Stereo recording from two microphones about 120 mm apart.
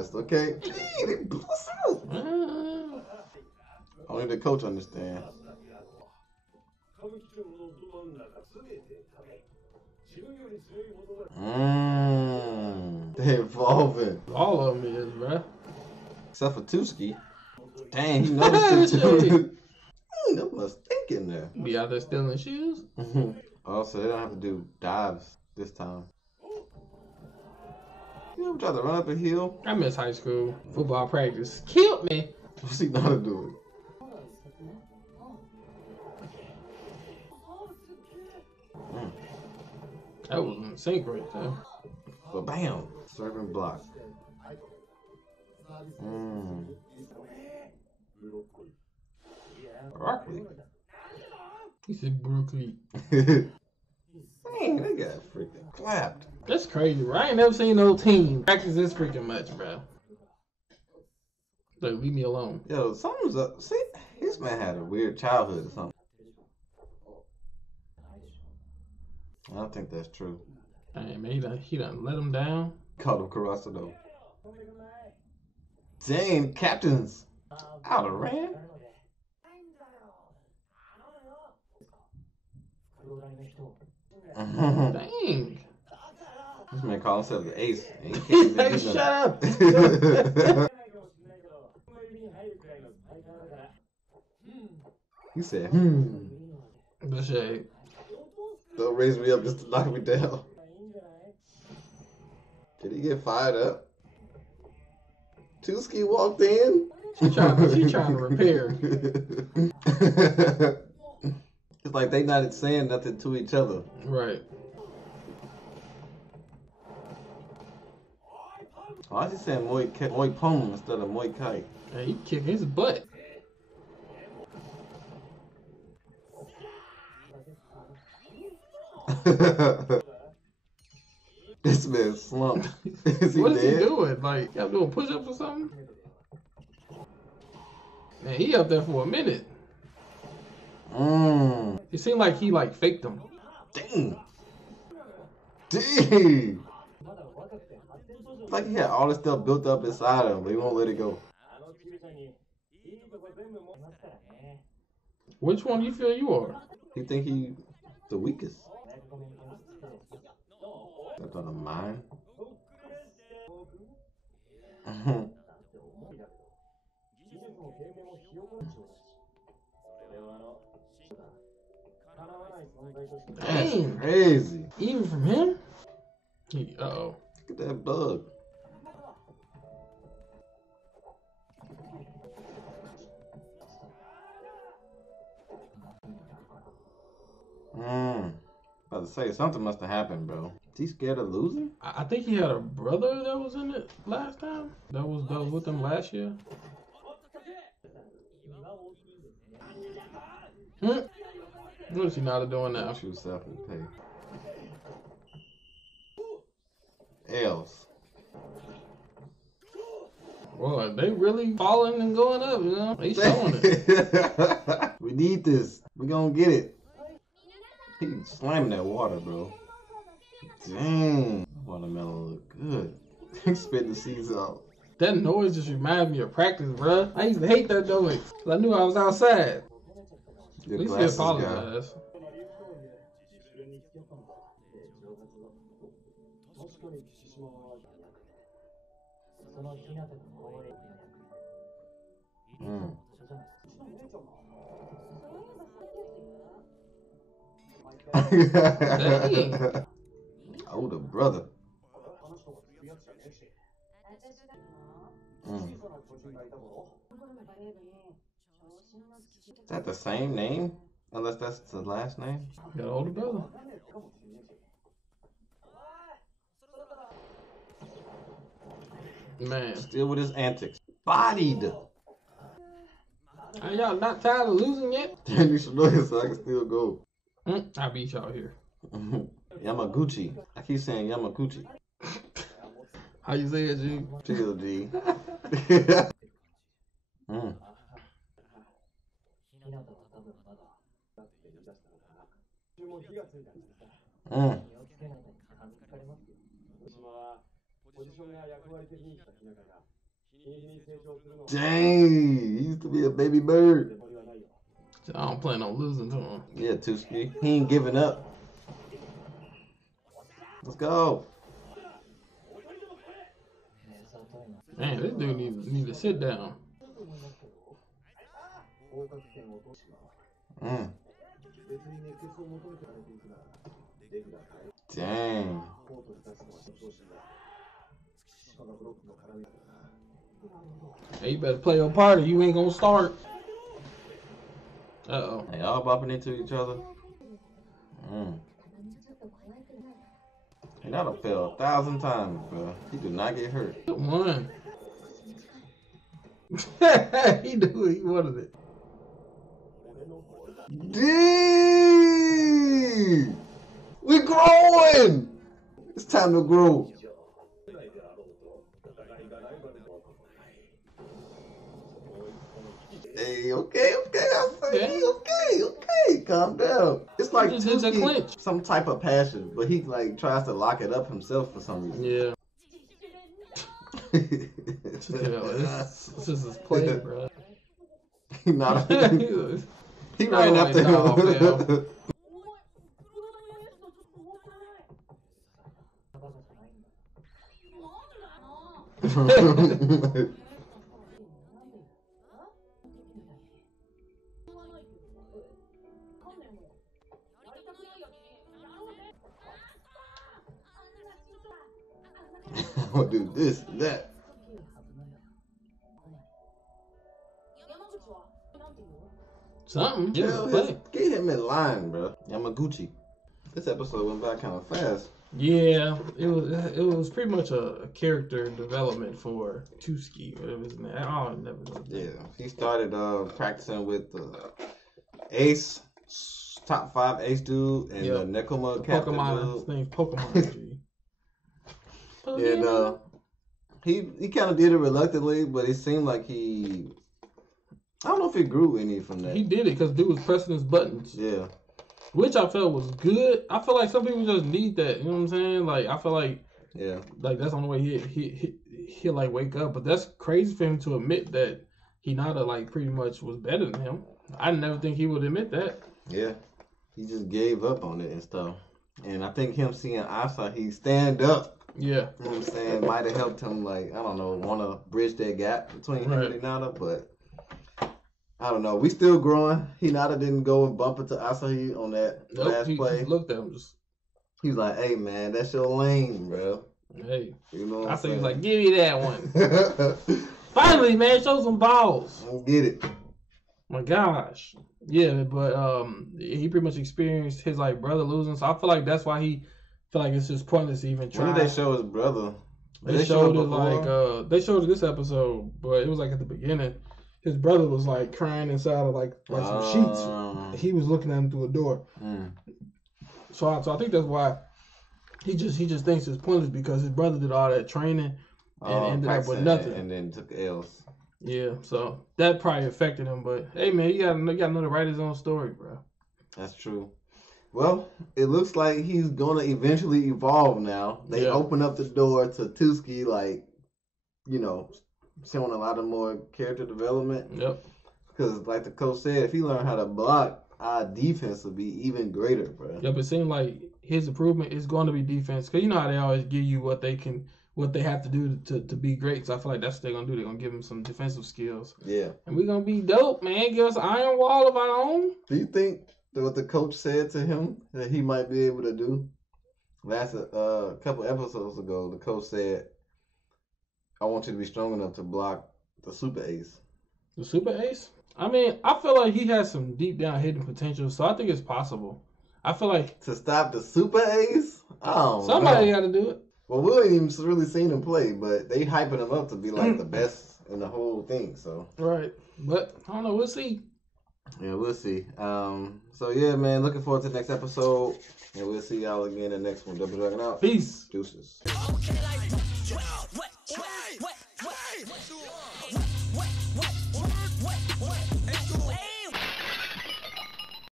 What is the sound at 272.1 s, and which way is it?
Chicken, centre (ahead or behind).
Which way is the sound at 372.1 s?
Centre (ahead or behind).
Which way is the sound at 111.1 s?
25° left (ahead or behind).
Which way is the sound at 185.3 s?
Centre (ahead or behind).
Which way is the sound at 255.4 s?
Centre (ahead or behind).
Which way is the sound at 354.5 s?
25° left (ahead or behind).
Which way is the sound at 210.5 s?
5° right (ahead or behind).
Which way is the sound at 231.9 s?
Centre (ahead or behind).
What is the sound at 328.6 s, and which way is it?
Speech, 15° right (ahead or behind).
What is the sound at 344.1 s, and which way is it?
Speech, centre (ahead or behind).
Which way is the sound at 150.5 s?
25° left (ahead or behind).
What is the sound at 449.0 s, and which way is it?
Speech, 5° right (ahead or behind).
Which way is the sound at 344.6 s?
Centre (ahead or behind).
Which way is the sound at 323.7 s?
Centre (ahead or behind).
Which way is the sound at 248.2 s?
25° left (ahead or behind).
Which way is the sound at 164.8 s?
15° left (ahead or behind).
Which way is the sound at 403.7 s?
25° left (ahead or behind).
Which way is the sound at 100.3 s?
Centre (ahead or behind).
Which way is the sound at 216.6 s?
Centre (ahead or behind).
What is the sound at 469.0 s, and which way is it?
Speech, 25° left (ahead or behind).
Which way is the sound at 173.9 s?
25° left (ahead or behind).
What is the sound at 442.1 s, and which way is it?
A man's voice, centre (ahead or behind).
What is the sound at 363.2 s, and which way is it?
Speech, 25° left (ahead or behind).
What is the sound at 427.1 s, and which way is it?
Speech, 25° left (ahead or behind).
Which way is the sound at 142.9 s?
Centre (ahead or behind).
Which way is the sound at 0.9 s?
25° left (ahead or behind).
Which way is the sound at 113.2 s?
15° left (ahead or behind).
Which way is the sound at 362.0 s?
Centre (ahead or behind).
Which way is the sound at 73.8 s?
Centre (ahead or behind).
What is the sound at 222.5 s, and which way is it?
Speech, 25° left (ahead or behind).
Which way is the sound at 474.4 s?
15° left (ahead or behind).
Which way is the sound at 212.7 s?
Centre (ahead or behind).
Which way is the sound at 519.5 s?
25° left (ahead or behind).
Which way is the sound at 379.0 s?
25° left (ahead or behind).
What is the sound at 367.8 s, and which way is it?
Speech, centre (ahead or behind).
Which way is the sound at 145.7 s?
15° left (ahead or behind).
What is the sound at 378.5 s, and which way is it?
Speech, 15° left (ahead or behind).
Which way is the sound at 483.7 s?
10° right (ahead or behind).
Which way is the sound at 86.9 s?
25° left (ahead or behind).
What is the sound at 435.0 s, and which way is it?
Speech, 25° left (ahead or behind).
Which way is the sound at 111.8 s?
15° left (ahead or behind).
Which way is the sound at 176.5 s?
10° right (ahead or behind).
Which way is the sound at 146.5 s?
Centre (ahead or behind).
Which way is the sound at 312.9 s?
Centre (ahead or behind).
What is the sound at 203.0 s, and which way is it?
Speech, 25° right (ahead or behind).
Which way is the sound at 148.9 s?
20° left (ahead or behind).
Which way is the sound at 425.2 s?
15° right (ahead or behind).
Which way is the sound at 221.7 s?
Centre (ahead or behind).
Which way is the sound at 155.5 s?
Centre (ahead or behind).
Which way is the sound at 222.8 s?
Centre (ahead or behind).